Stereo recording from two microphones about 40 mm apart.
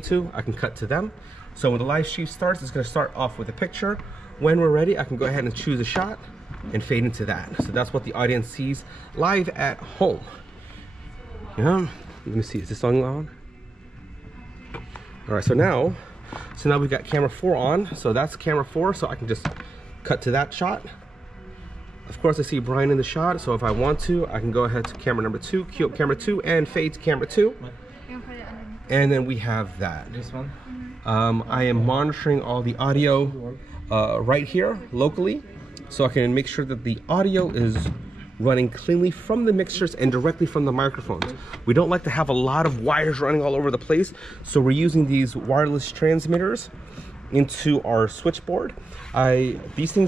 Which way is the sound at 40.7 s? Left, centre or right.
Centre.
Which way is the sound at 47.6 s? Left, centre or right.
Left.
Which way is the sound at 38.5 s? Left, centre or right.
Left.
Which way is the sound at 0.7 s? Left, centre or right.
Left.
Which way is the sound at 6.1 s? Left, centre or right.
Centre.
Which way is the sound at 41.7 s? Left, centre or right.
Centre.